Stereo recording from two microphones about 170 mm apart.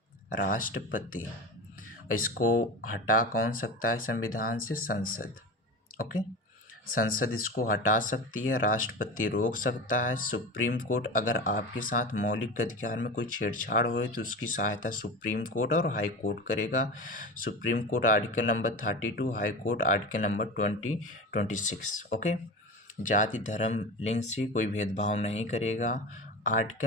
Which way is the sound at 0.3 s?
55° left (ahead or behind).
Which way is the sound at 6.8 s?
55° left (ahead or behind).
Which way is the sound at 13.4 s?
55° left (ahead or behind).